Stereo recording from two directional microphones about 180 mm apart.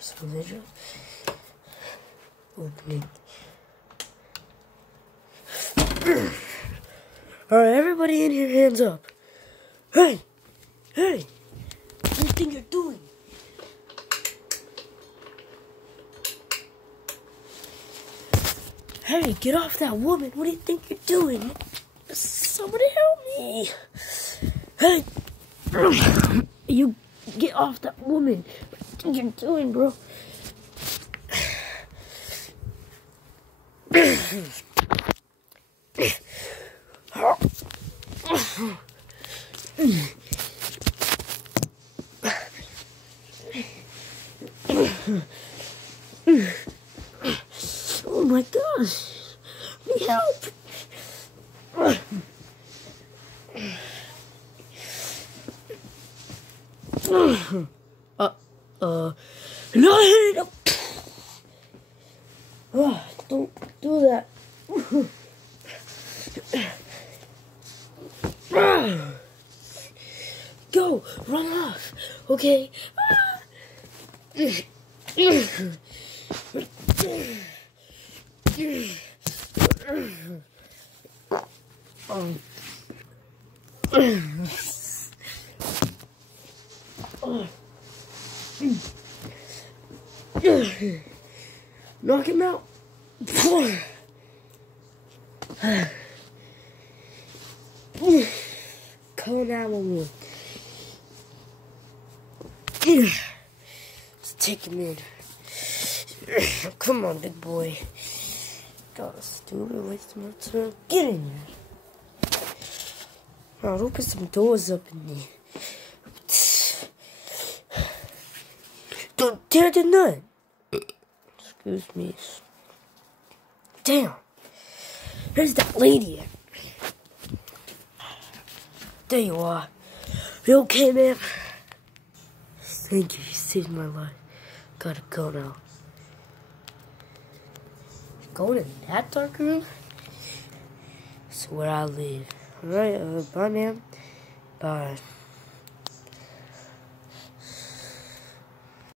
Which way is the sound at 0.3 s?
10° left (ahead or behind).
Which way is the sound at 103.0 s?
5° right (ahead or behind).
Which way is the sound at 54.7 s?
Centre (ahead or behind).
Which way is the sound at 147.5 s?
15° left (ahead or behind).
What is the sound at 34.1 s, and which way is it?
Speech, 15° left (ahead or behind).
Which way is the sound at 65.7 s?
Centre (ahead or behind).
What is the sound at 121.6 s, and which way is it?
Speech, centre (ahead or behind).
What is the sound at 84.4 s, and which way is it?
Speech, 35° left (ahead or behind).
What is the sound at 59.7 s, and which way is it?
Slap, 5° right (ahead or behind).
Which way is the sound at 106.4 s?
Centre (ahead or behind).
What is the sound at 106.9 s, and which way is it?
A woman's voice, 10° left (ahead or behind).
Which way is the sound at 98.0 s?
10° left (ahead or behind).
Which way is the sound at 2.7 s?
5° left (ahead or behind).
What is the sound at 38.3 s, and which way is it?
Gasp, centre (ahead or behind).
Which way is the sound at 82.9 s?
40° right (ahead or behind).